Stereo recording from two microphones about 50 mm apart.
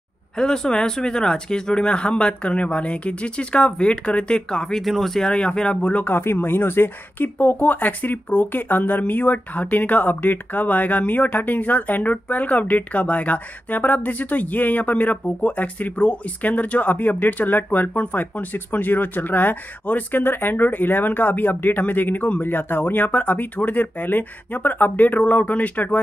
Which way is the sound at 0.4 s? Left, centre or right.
Centre.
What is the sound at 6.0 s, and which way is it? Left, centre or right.
Speech, left.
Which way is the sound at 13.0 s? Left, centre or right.
Left.